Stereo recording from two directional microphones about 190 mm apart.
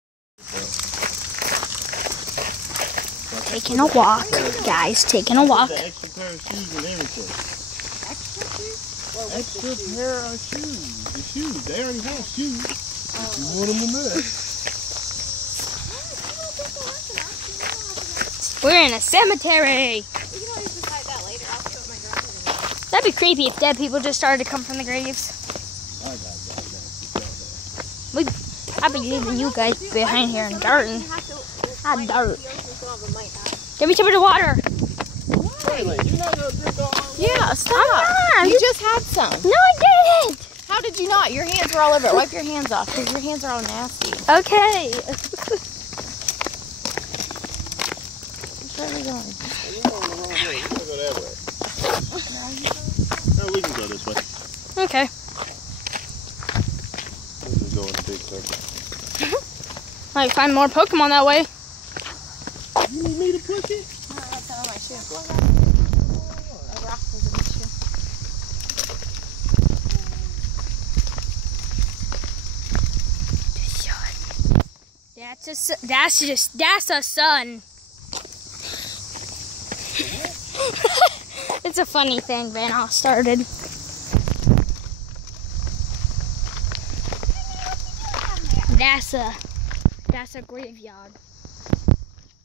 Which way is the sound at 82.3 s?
15° left (ahead or behind).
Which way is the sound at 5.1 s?
20° left (ahead or behind).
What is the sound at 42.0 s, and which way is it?
Speech, 20° left (ahead or behind).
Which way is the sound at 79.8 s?
40° left (ahead or behind).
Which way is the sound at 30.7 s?
Centre (ahead or behind).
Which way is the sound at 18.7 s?
5° right (ahead or behind).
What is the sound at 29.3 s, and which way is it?
Speech, 10° left (ahead or behind).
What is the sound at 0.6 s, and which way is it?
Walk, 50° right (ahead or behind).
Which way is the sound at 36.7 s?
25° right (ahead or behind).